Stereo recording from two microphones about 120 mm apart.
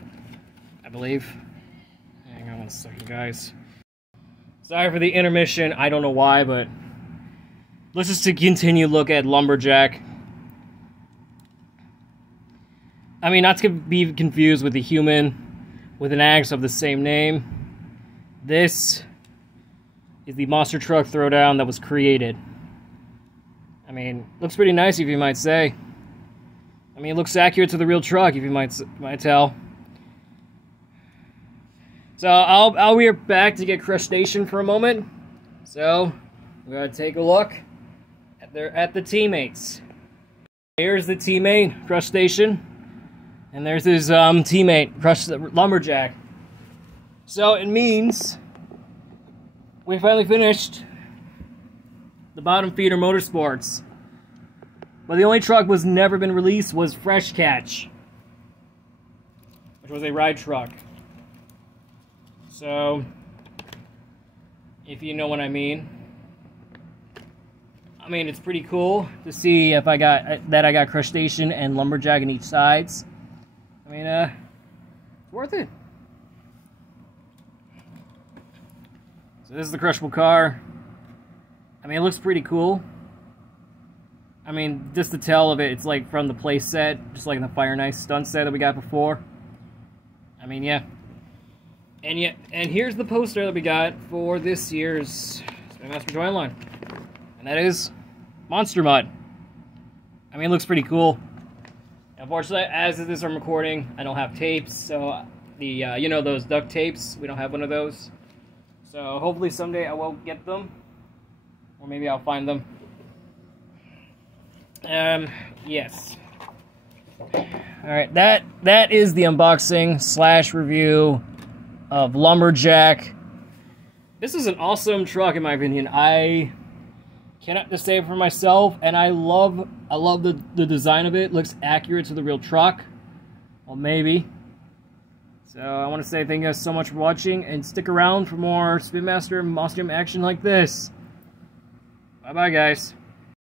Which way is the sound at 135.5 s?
20° right (ahead or behind).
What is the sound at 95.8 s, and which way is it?
Speech, centre (ahead or behind).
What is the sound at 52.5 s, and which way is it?
Speech, centre (ahead or behind).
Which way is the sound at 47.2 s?
Centre (ahead or behind).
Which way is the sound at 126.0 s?
50° right (ahead or behind).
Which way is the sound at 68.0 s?
Centre (ahead or behind).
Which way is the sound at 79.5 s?
10° right (ahead or behind).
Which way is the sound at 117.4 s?
10° right (ahead or behind).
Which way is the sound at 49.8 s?
35° right (ahead or behind).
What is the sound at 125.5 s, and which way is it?
Speech, 25° right (ahead or behind).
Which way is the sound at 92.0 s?
5° left (ahead or behind).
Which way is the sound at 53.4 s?
Centre (ahead or behind).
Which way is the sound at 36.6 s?
30° left (ahead or behind).